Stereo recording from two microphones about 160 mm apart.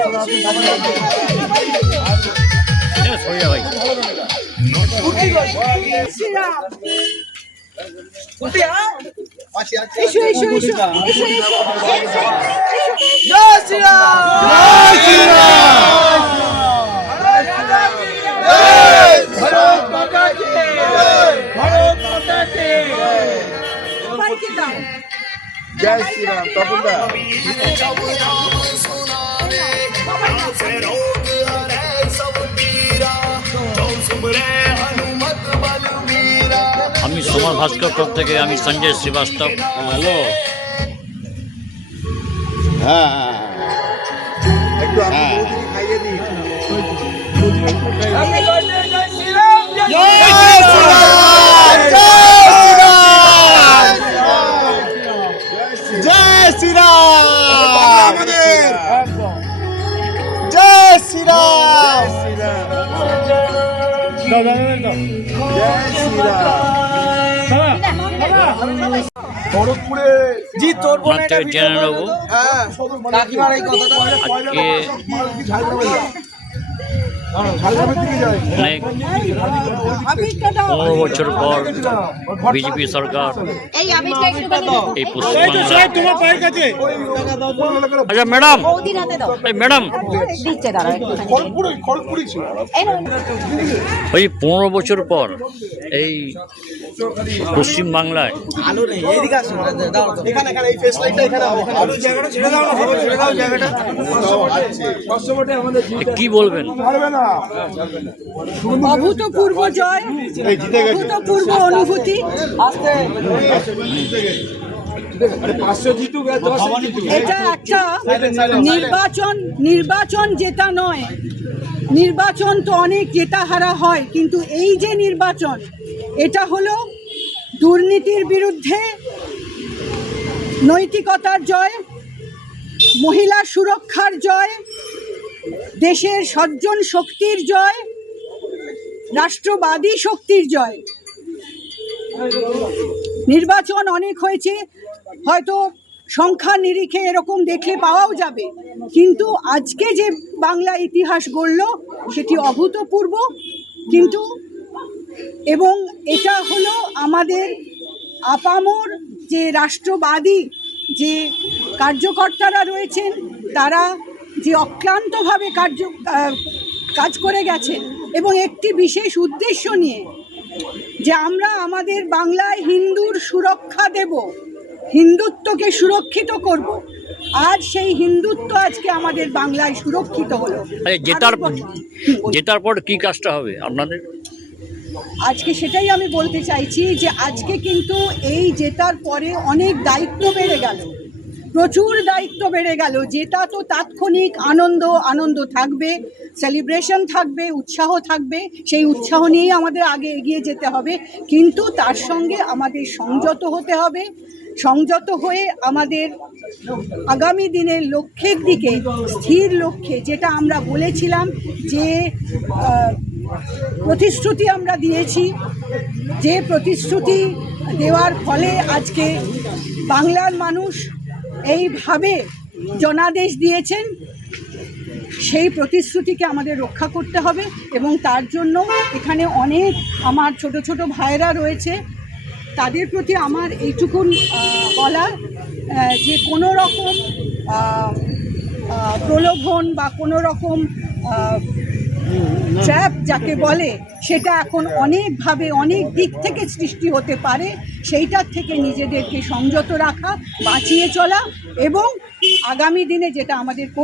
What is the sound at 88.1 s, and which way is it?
A man's voice, 15° right (ahead or behind).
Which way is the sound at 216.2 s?
10° right (ahead or behind).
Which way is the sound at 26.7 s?
15° right (ahead or behind).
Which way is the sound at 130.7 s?
10° right (ahead or behind).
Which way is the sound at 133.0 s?
15° right (ahead or behind).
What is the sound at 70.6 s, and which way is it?
Speech, 25° right (ahead or behind).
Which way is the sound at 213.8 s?
10° right (ahead or behind).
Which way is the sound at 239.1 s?
10° right (ahead or behind).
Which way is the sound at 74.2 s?
5° right (ahead or behind).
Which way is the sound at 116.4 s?
25° left (ahead or behind).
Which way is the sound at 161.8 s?
15° right (ahead or behind).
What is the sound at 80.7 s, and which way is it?
Speech, centre (ahead or behind).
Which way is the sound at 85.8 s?
90° right.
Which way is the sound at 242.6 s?
15° right (ahead or behind).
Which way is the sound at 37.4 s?
Centre (ahead or behind).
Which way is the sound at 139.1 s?
10° right (ahead or behind).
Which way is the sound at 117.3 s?
15° right (ahead or behind).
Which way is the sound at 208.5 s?
15° right (ahead or behind).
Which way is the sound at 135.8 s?
15° right (ahead or behind).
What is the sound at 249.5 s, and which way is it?
Speech, 10° right (ahead or behind).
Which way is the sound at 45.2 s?
50° left (ahead or behind).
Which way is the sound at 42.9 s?
40° left (ahead or behind).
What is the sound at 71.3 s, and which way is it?
Speech, 5° right (ahead or behind).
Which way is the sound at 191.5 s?
10° right (ahead or behind).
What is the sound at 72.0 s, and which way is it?
A man's voice, 25° right (ahead or behind).